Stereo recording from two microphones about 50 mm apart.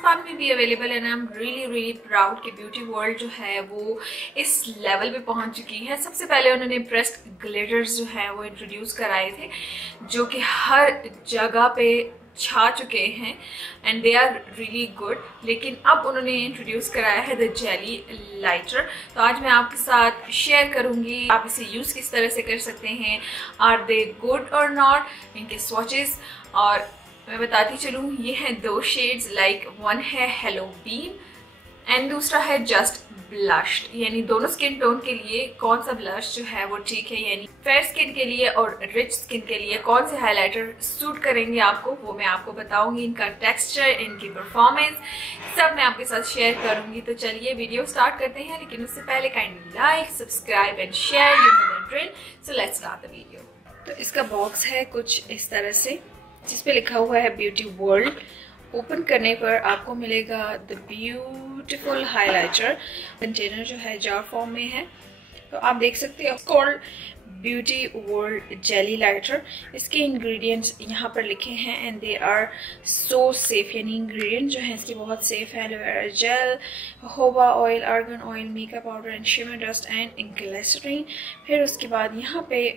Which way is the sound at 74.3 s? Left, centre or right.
Right.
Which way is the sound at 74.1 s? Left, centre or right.
Centre.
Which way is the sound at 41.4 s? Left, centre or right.
Centre.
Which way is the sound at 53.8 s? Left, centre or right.
Right.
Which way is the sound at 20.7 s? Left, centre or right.
Centre.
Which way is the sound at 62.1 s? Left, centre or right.
Right.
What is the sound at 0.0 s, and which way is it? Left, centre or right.
A woman's voice, centre.